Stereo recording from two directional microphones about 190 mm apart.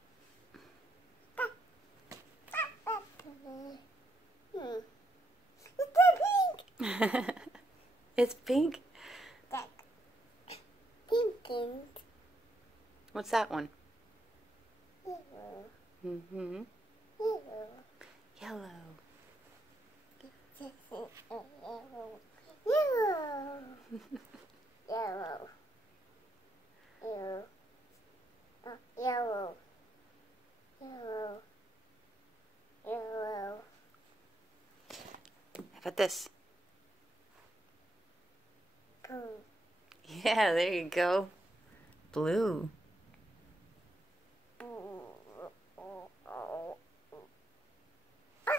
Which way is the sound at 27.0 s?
15° left (ahead or behind).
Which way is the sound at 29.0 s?
20° left (ahead or behind).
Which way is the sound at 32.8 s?
10° left (ahead or behind).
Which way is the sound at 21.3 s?
5° left (ahead or behind).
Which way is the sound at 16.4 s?
5° right (ahead or behind).